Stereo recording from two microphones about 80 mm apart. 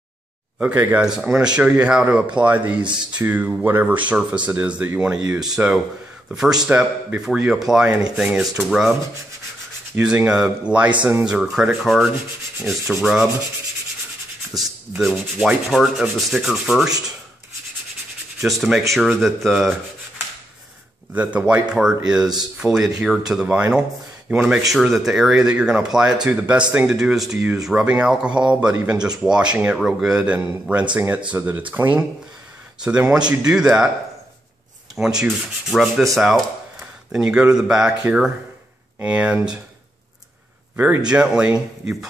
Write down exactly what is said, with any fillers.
Okay guys, I'm going to show you how to apply these to whatever surface it is that you want to use. So the first step before you apply anything is to rub. Using a license or a credit card is to rub the, the white part of the sticker first, just to make sure that the, that the white part is fully adhered to the vinyl. You want to make sure that the area that you're going to apply it to, the best thing to do is to use rubbing alcohol, but even just washing it real good and rinsing it so that it's clean. So then once you do that, once you've rubbed this out, then you go to the back here and very gently you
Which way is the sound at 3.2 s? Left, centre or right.
Right.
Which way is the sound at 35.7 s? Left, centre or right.
Centre.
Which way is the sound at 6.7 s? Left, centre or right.
Centre.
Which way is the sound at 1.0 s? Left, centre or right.
Centre.